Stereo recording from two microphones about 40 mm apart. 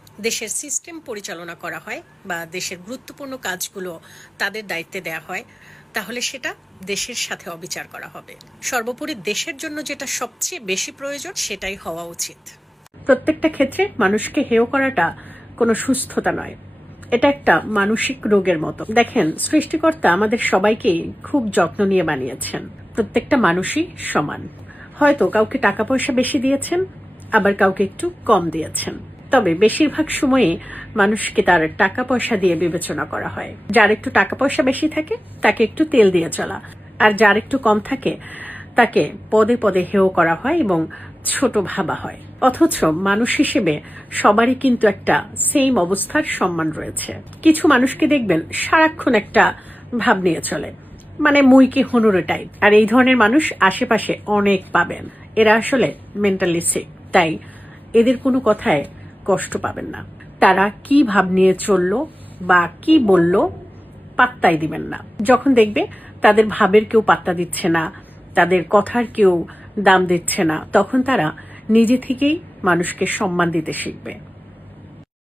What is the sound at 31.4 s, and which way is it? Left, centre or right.
A woman's voice, centre.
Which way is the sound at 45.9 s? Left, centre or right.
Left.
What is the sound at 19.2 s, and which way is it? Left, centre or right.
Speech, left.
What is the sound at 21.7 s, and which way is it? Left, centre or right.
A woman's voice, right.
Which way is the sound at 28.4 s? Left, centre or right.
Left.